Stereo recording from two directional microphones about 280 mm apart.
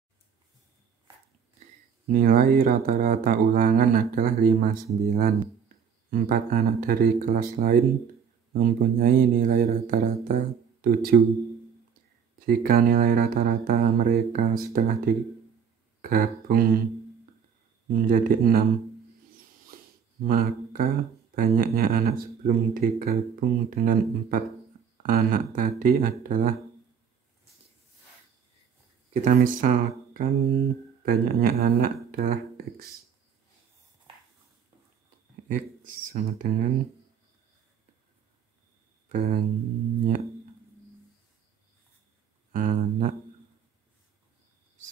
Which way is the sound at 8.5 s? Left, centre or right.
Right.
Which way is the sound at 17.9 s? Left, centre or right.
Right.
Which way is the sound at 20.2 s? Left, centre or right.
Right.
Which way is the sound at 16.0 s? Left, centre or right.
Right.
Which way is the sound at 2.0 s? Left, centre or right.
Right.